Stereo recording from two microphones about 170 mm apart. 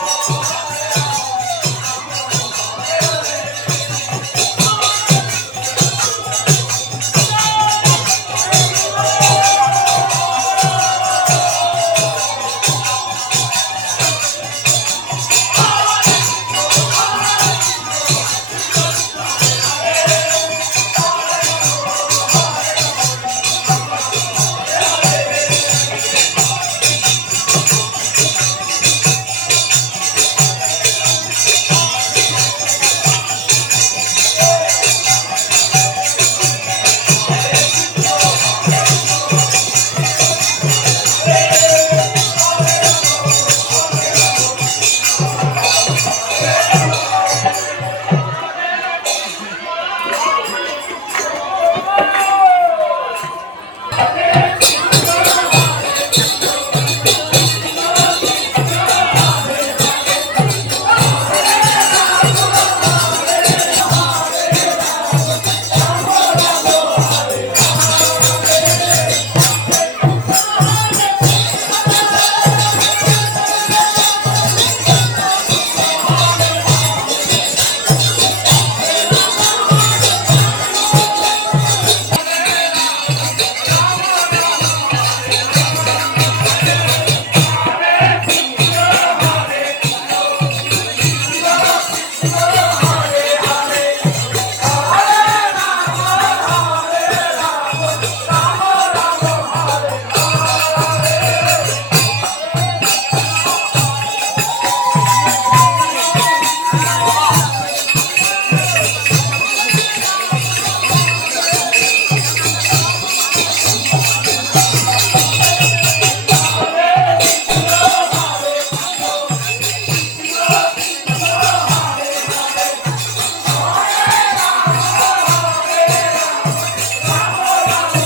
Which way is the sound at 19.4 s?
40° left (ahead or behind).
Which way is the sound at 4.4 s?
35° left (ahead or behind).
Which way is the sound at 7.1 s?
35° left (ahead or behind).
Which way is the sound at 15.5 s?
40° left (ahead or behind).